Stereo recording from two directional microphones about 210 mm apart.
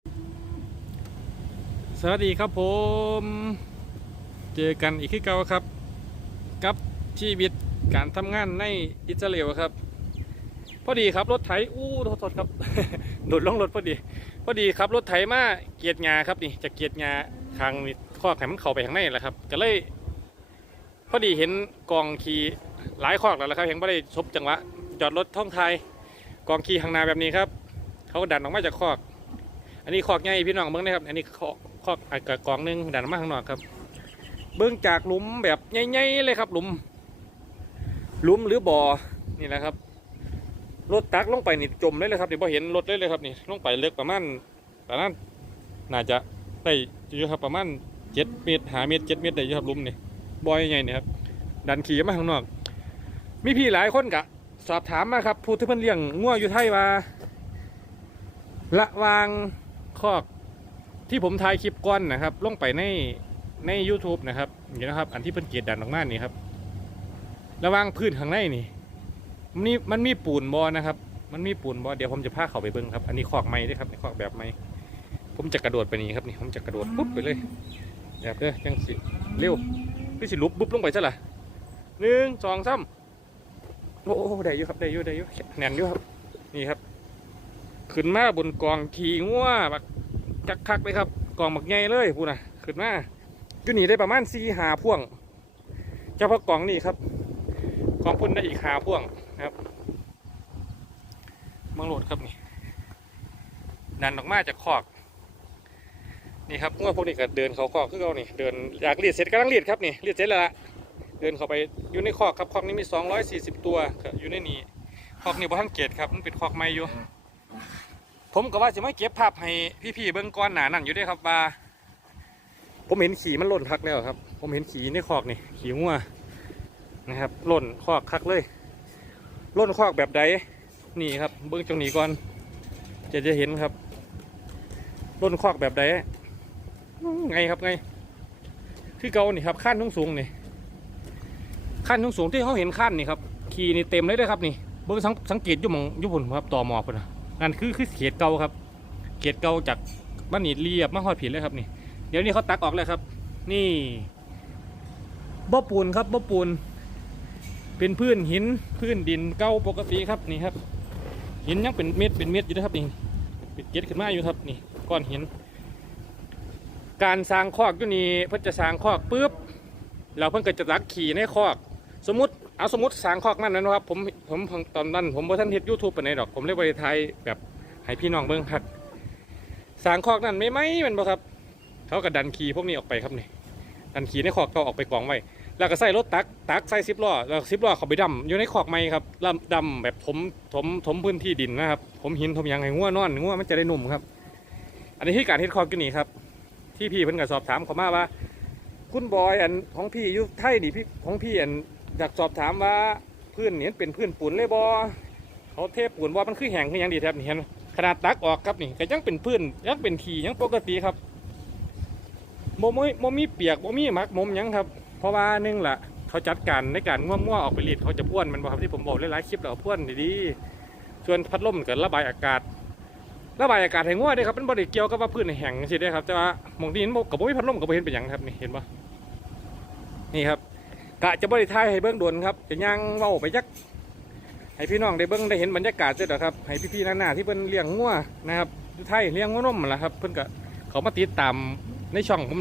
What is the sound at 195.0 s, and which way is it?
Speech, 5° left (ahead or behind).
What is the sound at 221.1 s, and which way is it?
Speech, 5° left (ahead or behind).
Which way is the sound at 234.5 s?
10° left (ahead or behind).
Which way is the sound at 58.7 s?
15° left (ahead or behind).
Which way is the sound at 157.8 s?
5° left (ahead or behind).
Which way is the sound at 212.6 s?
5° left (ahead or behind).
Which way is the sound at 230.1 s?
Centre (ahead or behind).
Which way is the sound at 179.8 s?
Centre (ahead or behind).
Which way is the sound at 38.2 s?
10° left (ahead or behind).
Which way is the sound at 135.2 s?
10° left (ahead or behind).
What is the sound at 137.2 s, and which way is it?
Speech, 10° left (ahead or behind).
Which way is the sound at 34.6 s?
10° left (ahead or behind).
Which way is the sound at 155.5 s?
15° left (ahead or behind).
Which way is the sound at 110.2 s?
Centre (ahead or behind).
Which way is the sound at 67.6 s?
Centre (ahead or behind).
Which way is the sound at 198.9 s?
15° left (ahead or behind).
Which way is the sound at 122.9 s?
15° left (ahead or behind).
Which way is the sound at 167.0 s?
5° left (ahead or behind).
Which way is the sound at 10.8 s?
Centre (ahead or behind).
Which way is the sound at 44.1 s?
10° left (ahead or behind).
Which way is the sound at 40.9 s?
10° left (ahead or behind).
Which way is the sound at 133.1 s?
5° left (ahead or behind).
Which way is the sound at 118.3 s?
15° right (ahead or behind).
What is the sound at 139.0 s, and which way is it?
Speech, 5° left (ahead or behind).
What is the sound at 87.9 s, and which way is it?
Speech, 5° left (ahead or behind).